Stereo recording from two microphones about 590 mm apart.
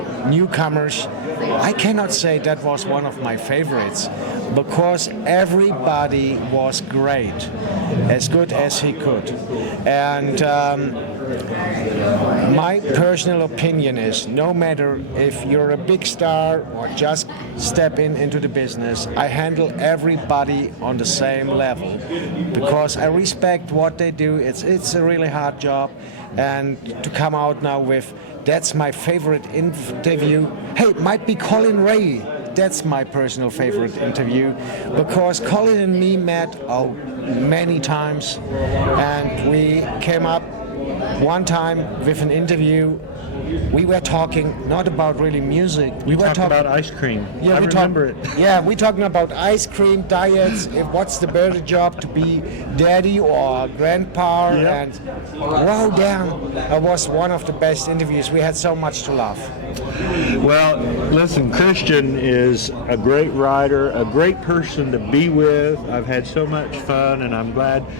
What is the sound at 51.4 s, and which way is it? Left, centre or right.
A man's voice, right.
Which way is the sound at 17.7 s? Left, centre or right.
Right.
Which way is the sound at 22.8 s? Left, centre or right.
Right.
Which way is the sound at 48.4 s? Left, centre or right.
Right.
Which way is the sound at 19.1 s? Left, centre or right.
Right.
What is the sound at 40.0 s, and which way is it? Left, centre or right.
Speech, right.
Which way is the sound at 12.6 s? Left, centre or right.
Right.